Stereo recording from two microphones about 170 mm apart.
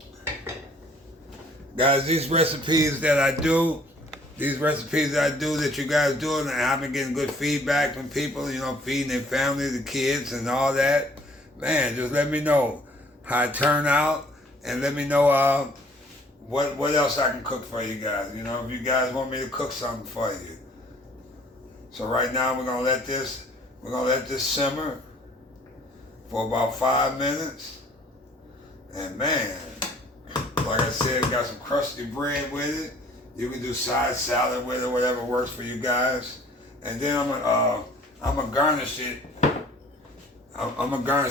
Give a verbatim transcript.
Guys, these recipes that I do, these recipes that I do that you guys do, and I've been getting good feedback from people, you know, feeding their family, the kids, and all that. Man, just let me know how it turned out, and let me know uh, what what else I can cook for you guys. You know, if you guys want me to cook something for you. So right now we're gonna let this we're gonna let this simmer for about five minutes, and man. Like I said, got some crusty bread with it. You can do side salad with it, whatever works for you guys. And then I'm gonna, uh, I'm gonna garnish it. I'm, I'm gonna garnish.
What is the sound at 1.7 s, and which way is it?
A man's voice, 35° right (ahead or behind).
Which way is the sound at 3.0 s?
5° right (ahead or behind).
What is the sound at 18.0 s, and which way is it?
Speech, 25° left (ahead or behind).